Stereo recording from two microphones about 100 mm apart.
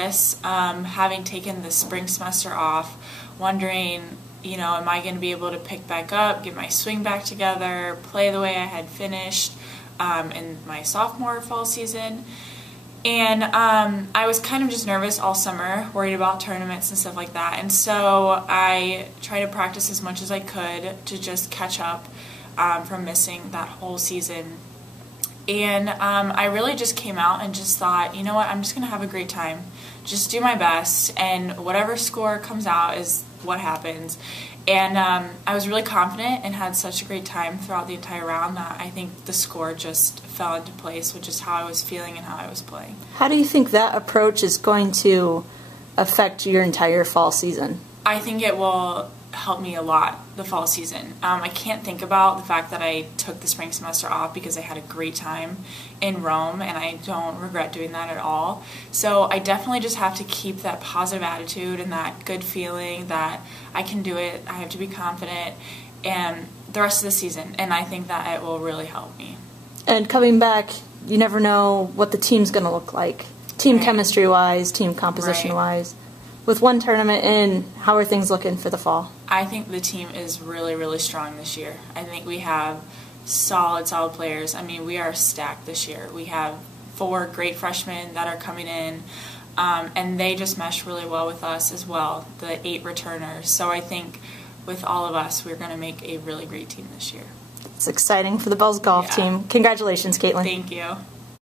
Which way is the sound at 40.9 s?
Centre (ahead or behind).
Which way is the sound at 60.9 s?
Centre (ahead or behind).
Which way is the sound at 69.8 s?
35° right (ahead or behind).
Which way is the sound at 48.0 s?
Centre (ahead or behind).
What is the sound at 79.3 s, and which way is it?
Speech, centre (ahead or behind).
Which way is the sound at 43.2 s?
35° right (ahead or behind).